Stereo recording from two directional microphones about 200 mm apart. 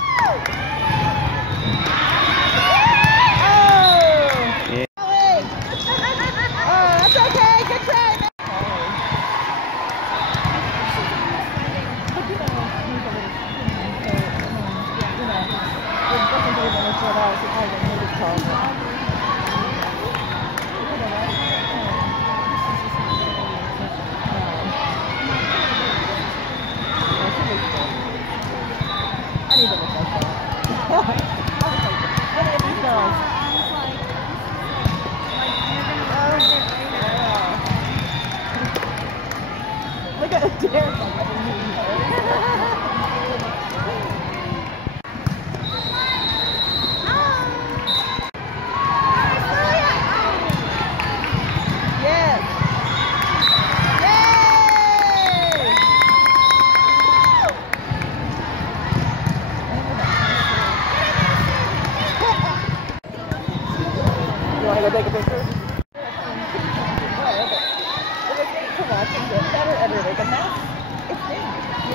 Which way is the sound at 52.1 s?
55° right (ahead or behind).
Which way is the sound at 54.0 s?
55° right (ahead or behind).